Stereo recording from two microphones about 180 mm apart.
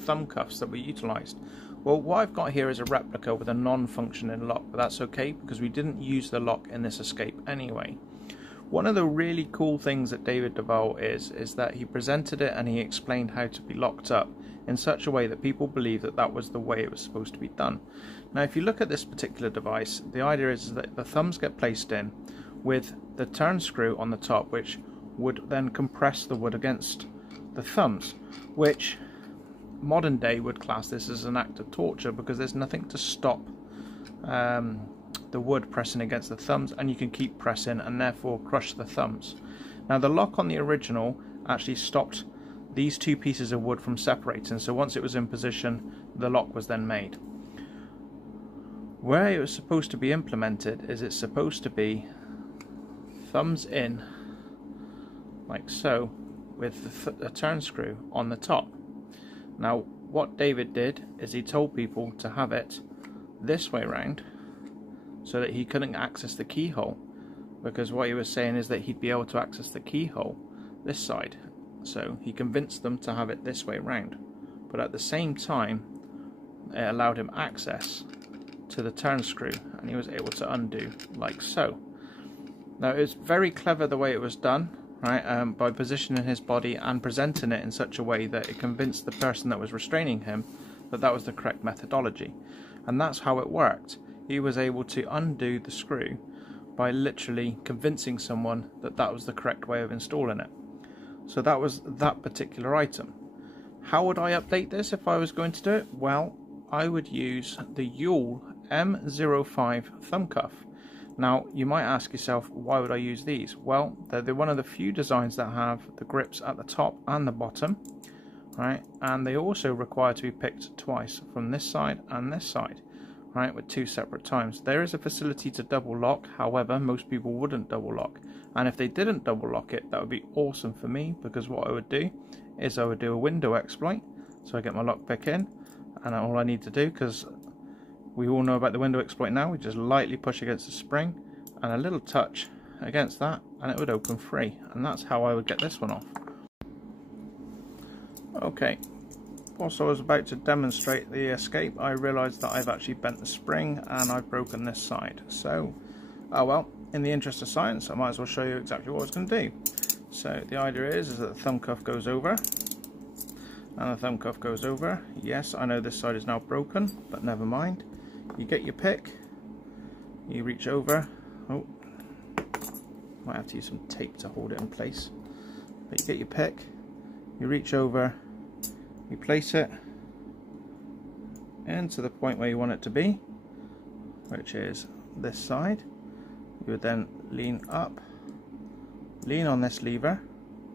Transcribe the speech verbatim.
thumb cuffs that we utilised. Well, what I've got here is a replica with a non-functioning lock, but that's okay because we didn't use the lock in this Escape anyway. One of the really cool things that David Duval is, is that he presented it and he explained how to be locked up in such a way that people believe that that was the way it was supposed to be done. Now, if you look at this particular device, the idea is that the thumbs get placed in with the turn screw on the top, which would then compress the wood against the thumbs, which modern day would class this as an act of torture because there's nothing to stop um, the wood pressing against the thumbs, and you can keep pressing and therefore crush the thumbs. Now, the lock on the original actually stopped these two pieces of wood from separating, so once it was in position, the lock was then made. Where it was supposed to be implemented is it's supposed to be thumbs in like so with the, th the turn screw on the top. Now, what David did is he told people to have it this way round so that he couldn't access the keyhole, because what he was saying is that he'd be able to access the keyhole this side. So he convinced them to have it this way round, but at the same time it allowed him access to the turn screw, and he was able to undo like so. Now, it was very clever the way it was done, right? Um, by positioning his body and presenting it in such a way that it convinced the person that was restraining him that that was the correct methodology, and that's how it worked. He was able to undo the screw by literally convincing someone that that was the correct way of installing it. So that was that particular item. How would I update this if I was going to do it? Well, I would use the Yule M zero five thumb cuff. Now, you might ask yourself, why would I use these? Well, they're, they're one of the few designs that have the grips at the top and the bottom, right? And they also require to be picked twice from this side and this side, right, with two separate times. There is a facility to double lock, however, most people wouldn't double lock. And if they didn't double lock it, that would be awesome for me, because what I would do is I would do a window exploit. So I get my lockpick in, and all I need to do, because we all know about the window exploit now, we just lightly push against the spring and a little touch against that and it would open free, and that's how I would get this one off. Okay, whilst I was about to demonstrate the Escape, I realised that I've actually bent the spring and I've broken this side. So, oh well, in the interest of science, I might as well show you exactly what I was going to do. So the idea is, is that the thumb cuff goes over, and the thumb cuff goes over. Yes, I know this side is now broken, but never mind. You get your pick, you reach over, oh, might have to use some tape to hold it in place, but you get your pick, you reach over, you place it into the point where you want it to be, which is this side. You would then lean up, lean on this lever,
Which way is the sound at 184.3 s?
10° left (ahead or behind).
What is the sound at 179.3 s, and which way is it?
Speech, 10° left (ahead or behind).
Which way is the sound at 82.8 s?
10° right (ahead or behind).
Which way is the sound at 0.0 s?
5° left (ahead or behind).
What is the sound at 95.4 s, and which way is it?
Speech, centre (ahead or behind).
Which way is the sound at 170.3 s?
10° left (ahead or behind).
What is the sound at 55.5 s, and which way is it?
Speech, 10° right (ahead or behind).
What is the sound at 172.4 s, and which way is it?
Coin, 5° right (ahead or behind).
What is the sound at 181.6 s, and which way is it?
Speech, 10° left (ahead or behind).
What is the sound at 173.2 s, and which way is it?
Speech, 15° left (ahead or behind).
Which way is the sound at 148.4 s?
10° left (ahead or behind).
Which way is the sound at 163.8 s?
10° left (ahead or behind).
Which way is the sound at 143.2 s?
5° right (ahead or behind).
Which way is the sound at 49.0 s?
5° right (ahead or behind).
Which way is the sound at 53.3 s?
5° right (ahead or behind).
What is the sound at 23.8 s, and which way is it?
Speech, 5° right (ahead or behind).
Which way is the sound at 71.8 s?
5° right (ahead or behind).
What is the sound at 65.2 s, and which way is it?
Speech, 5° right (ahead or behind).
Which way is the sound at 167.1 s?
15° left (ahead or behind).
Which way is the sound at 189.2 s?
15° left (ahead or behind).